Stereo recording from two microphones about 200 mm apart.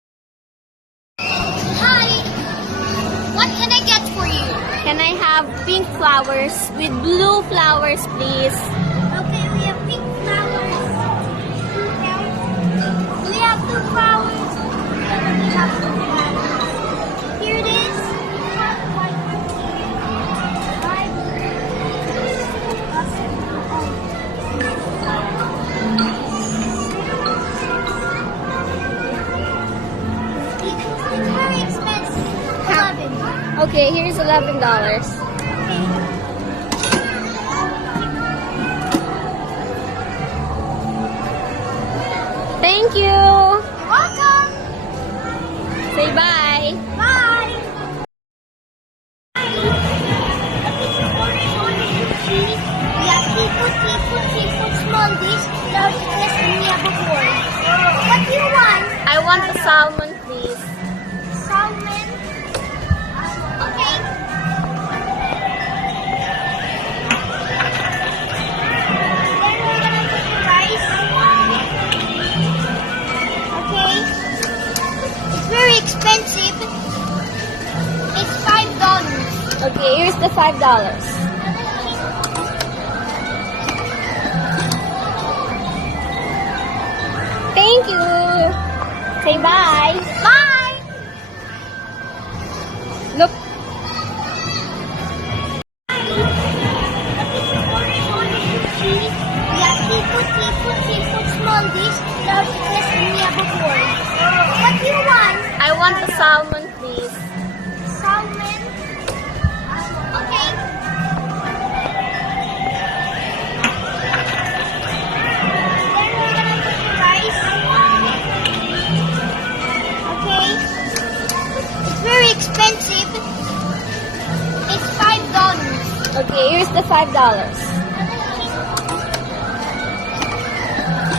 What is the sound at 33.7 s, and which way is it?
Speech, 15° right (ahead or behind).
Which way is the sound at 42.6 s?
15° right (ahead or behind).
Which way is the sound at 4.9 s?
20° right (ahead or behind).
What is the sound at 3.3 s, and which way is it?
Music, centre (ahead or behind).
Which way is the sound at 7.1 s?
25° right (ahead or behind).